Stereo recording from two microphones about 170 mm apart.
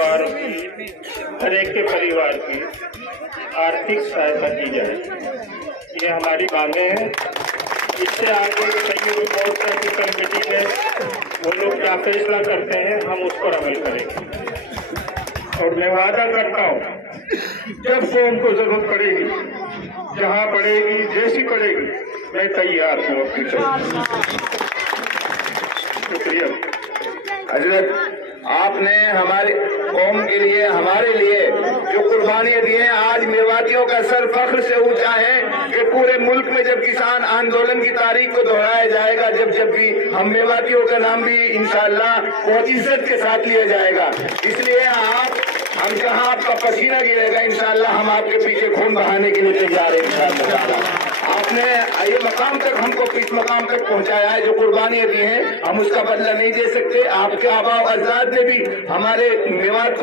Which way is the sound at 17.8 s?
25° left (ahead or behind).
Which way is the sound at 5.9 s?
35° left (ahead or behind).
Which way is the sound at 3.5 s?
35° left (ahead or behind).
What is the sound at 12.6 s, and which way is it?
Speech, 30° left (ahead or behind).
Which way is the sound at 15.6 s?
25° left (ahead or behind).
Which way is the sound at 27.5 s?
25° left (ahead or behind).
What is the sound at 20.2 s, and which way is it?
A man's voice, 25° left (ahead or behind).